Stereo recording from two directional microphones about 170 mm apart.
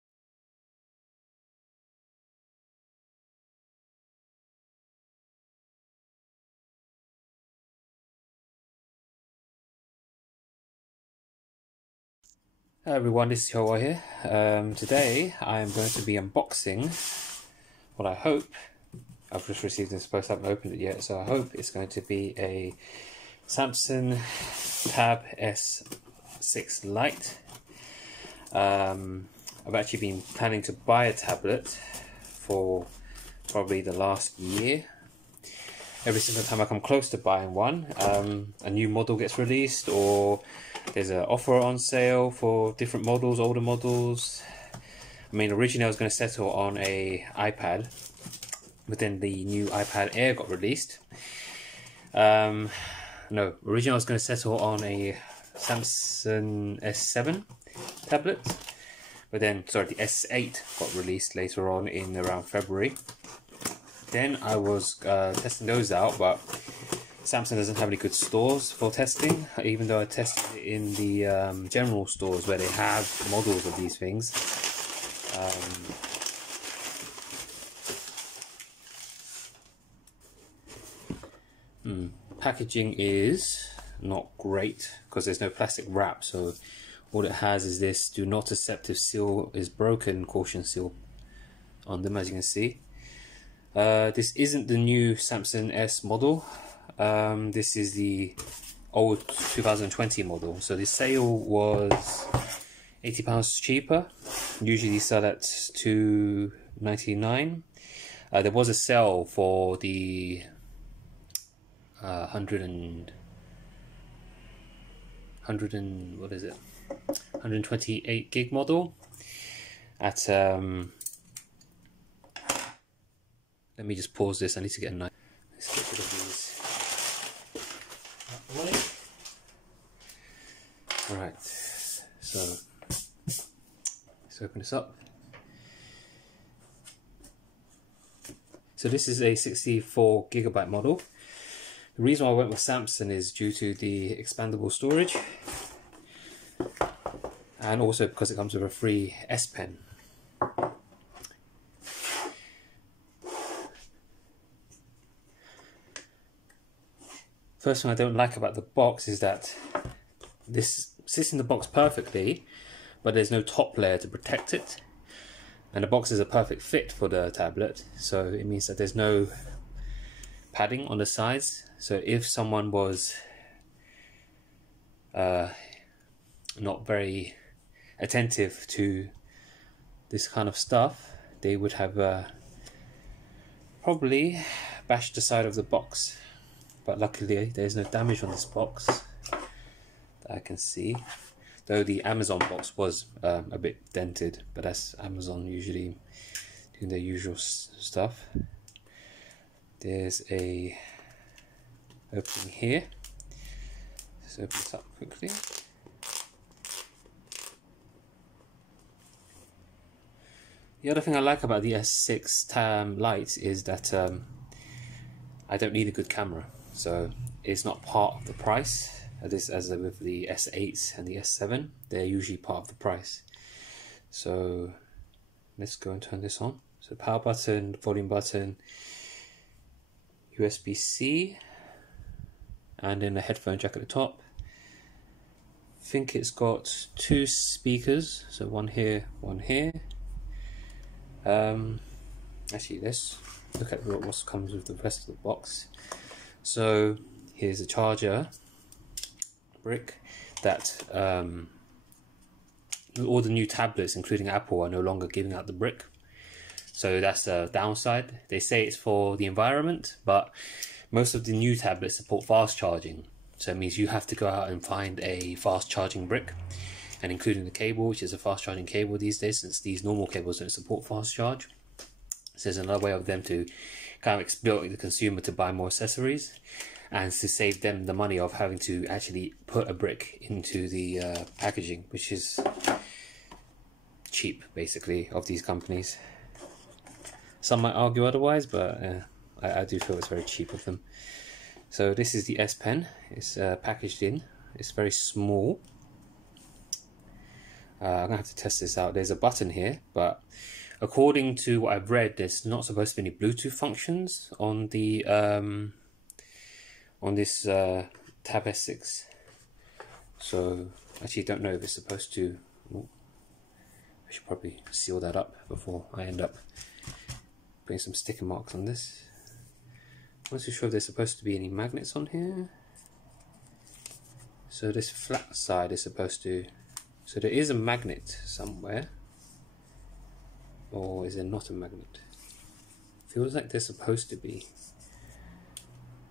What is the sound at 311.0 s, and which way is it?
Speech, 15° left (ahead or behind).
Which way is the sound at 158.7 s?
20° left (ahead or behind).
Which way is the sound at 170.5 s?
20° right (ahead or behind).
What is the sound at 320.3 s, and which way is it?
Speech, 20° left (ahead or behind).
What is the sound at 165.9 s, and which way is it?
Speech, 20° right (ahead or behind).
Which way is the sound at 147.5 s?
30° left (ahead or behind).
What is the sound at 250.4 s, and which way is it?
Speech, 15° right (ahead or behind).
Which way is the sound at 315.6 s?
10° left (ahead or behind).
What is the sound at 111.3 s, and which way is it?
Clicking, 10° right (ahead or behind).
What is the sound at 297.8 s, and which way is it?
Speech, 15° right (ahead or behind).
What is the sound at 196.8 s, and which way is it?
Speech, 20° right (ahead or behind).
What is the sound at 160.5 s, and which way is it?
Speech, 25° left (ahead or behind).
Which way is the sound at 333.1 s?
30° left (ahead or behind).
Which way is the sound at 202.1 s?
20° right (ahead or behind).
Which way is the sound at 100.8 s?
15° left (ahead or behind).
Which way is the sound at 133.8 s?
50° left (ahead or behind).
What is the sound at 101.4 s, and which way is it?
Speech, 5° right (ahead or behind).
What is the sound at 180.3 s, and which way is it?
Speech, 25° right (ahead or behind).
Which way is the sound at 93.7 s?
20° left (ahead or behind).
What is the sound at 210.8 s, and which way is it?
Speech, 5° left (ahead or behind).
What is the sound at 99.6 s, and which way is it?
Speech, centre (ahead or behind).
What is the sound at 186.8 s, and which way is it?
Speech, 25° right (ahead or behind).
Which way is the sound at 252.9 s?
15° right (ahead or behind).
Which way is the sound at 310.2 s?
25° left (ahead or behind).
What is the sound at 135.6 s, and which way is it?
Snort, 20° left (ahead or behind).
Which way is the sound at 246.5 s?
Centre (ahead or behind).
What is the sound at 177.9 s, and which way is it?
Speech, 5° right (ahead or behind).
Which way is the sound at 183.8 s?
25° right (ahead or behind).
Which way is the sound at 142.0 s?
35° left (ahead or behind).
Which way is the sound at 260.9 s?
20° right (ahead or behind).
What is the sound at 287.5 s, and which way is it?
Speech, 30° right (ahead or behind).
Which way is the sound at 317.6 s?
30° left (ahead or behind).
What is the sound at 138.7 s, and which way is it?
Speech, 35° left (ahead or behind).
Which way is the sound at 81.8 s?
30° left (ahead or behind).